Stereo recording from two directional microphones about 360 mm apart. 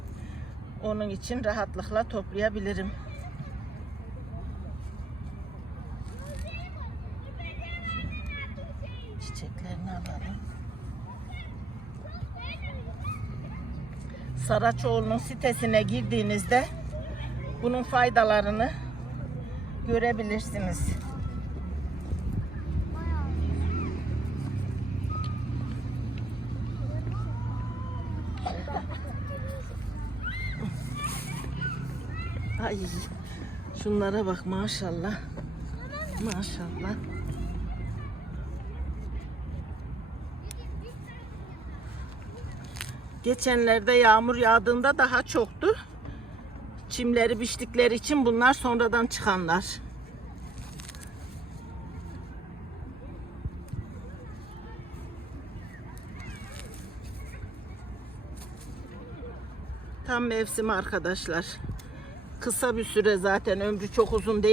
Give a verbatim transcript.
Onun için rahatlıkla toplayabilirim. Çiçeklerini alalım. Saraçoğlu'nun sitesine girdiğinizde bunun faydalarını görebilirsiniz. Ay, şunlara bak maşallah. Maşallah. Geçenlerde yağmur yağdığında daha çoktu. Çimleri biçtikleri için bunlar sonradan çıkanlar. Tam mevsimi arkadaşlar. Kısa bir süre zaten, ömrü çok uzun değil.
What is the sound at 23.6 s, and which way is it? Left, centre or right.
Vehicle, left.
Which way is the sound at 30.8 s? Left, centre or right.
Left.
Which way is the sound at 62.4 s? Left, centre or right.
Centre.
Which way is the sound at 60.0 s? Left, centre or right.
Centre.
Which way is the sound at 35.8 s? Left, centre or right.
Centre.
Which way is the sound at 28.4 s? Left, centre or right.
Centre.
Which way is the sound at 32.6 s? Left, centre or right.
Centre.